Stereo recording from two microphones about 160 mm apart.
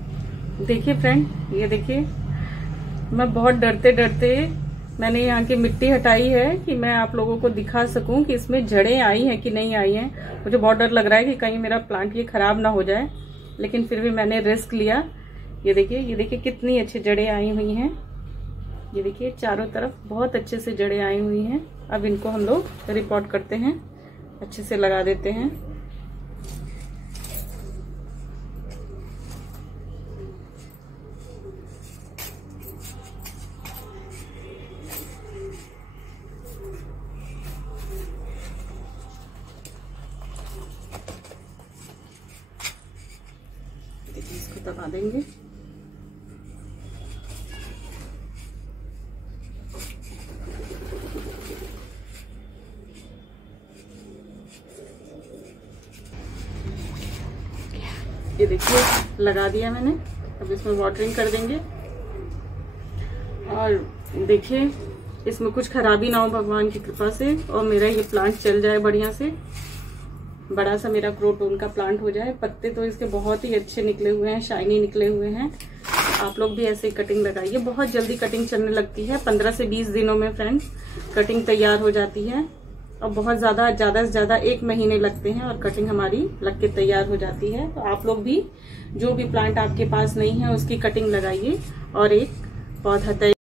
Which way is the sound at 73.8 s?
20° left (ahead or behind).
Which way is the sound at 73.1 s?
Centre (ahead or behind).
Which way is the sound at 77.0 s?
Centre (ahead or behind).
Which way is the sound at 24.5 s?
Centre (ahead or behind).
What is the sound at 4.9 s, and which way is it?
A woman's voice, 20° left (ahead or behind).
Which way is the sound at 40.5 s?
Centre (ahead or behind).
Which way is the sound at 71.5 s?
15° left (ahead or behind).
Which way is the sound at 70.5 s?
Centre (ahead or behind).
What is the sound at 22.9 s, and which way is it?
A woman's voice, centre (ahead or behind).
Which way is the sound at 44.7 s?
20° left (ahead or behind).